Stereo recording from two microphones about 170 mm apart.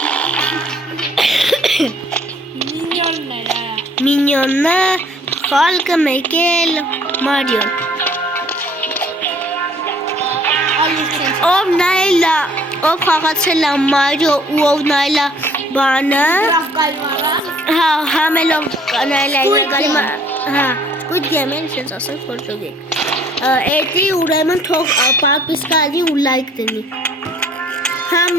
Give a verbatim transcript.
Minyonlar halka Michael Marion. Ob Naila, ob faqat selam Mario, ob Naila bana. Ha, همه لوگ Naila galima. Ha, good game and also for today. Uh, eighty udaman talk part piskadi would like the.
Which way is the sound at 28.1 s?
20° left (ahead or behind).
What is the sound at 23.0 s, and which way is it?
Speech, 5° left (ahead or behind).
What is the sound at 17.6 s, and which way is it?
A woman's voice, 5° left (ahead or behind).